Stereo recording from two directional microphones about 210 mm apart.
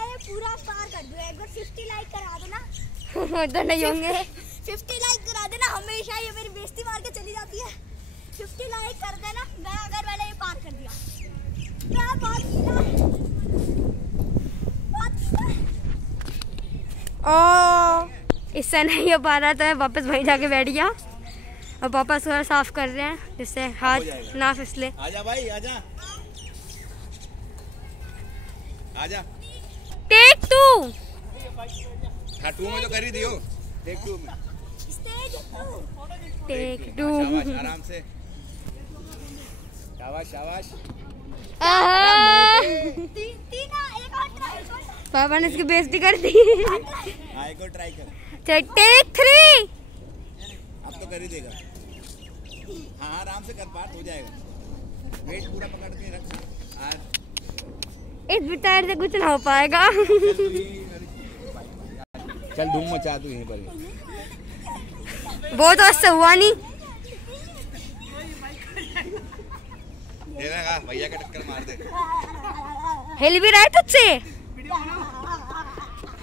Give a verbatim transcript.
पूरा पार कर दो, एक बार फिफ्टी लाइक करा दो ना। तो नहीं होंगे, फिफ्टी लाइक करा देना, हमेशा ये मेरी बेइज्जती मार के चली जाती है। फिफ्टी लाइक कर देना, मैं अगर मैंने ये पार कर दिया मैं बहुत गीला बहुत गीला। ओ इससे नहीं हो पा रहा तो वापस वहीं जाके बैठ गया और पापा थोड़ा साफ कर रहे हैं जिससे हाथ ना फिसले। आजा भाई आजा आजा। टेक टू हाँ टू में तो कर ही दियो। टेक टू में टेक टू आराम से। शाबाश शाबाश। पापा ने इसकी बेइज्जती कर दी। एक और ट्राई कर। चल टेक थ्री। अब तो कर ही देगा। हाँ आराम से कर, पार हो जाएगा। वेट पूरा पकड़ के रख। आज इस बिटायर से कुछ ना हो पाएगा। चल धूम मचा तू यहीं पर। वो तो उससे हुआ नहीं। भैया का टक्कर मार दे। हिल भी रहा है तुझसे।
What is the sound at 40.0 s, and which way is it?
Speech, 45° right (ahead or behind).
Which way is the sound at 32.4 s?
50° right (ahead or behind).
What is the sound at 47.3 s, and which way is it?
Speech, 35° right (ahead or behind).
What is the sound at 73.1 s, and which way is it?
A woman's voice, 10° right (ahead or behind).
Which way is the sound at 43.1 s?
Centre (ahead or behind).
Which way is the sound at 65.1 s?
10° right (ahead or behind).